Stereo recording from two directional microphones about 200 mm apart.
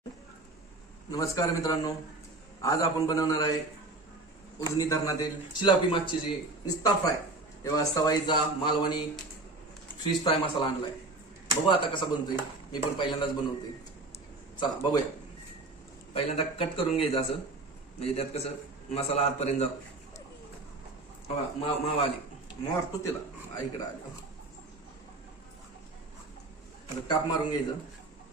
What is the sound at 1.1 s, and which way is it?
A man's voice, 15° left (ahead or behind).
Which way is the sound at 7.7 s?
20° left (ahead or behind).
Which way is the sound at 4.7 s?
20° left (ahead or behind).